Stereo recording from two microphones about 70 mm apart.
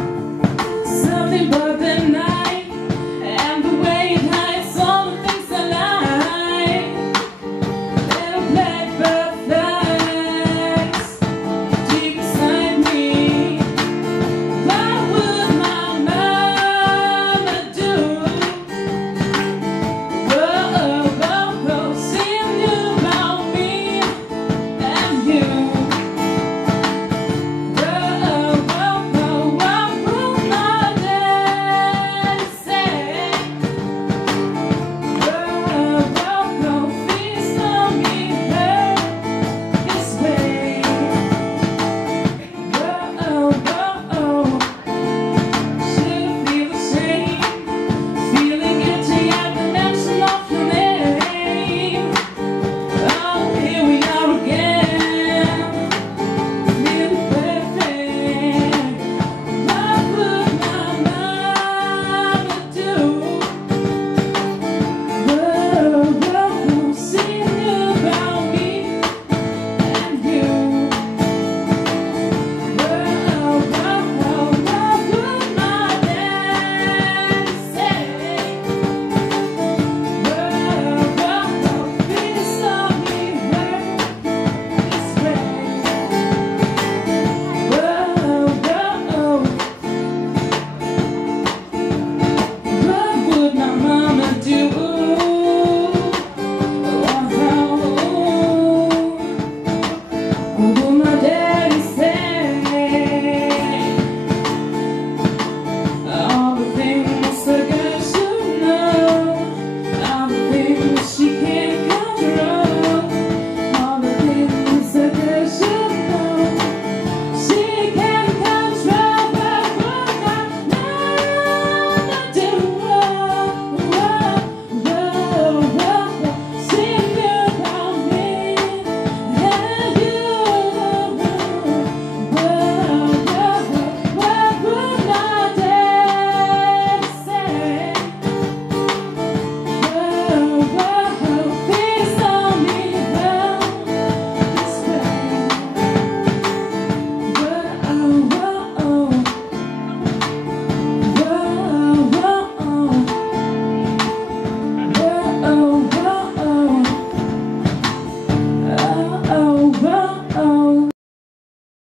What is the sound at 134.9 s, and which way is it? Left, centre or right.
Music, centre.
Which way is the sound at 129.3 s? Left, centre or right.
Centre.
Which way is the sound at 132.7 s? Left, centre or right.
Centre.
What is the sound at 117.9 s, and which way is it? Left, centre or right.
Music, centre.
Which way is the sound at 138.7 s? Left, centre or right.
Centre.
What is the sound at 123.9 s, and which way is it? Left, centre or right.
Music, centre.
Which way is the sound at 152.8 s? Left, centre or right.
Centre.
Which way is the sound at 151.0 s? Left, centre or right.
Centre.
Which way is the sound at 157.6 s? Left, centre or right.
Centre.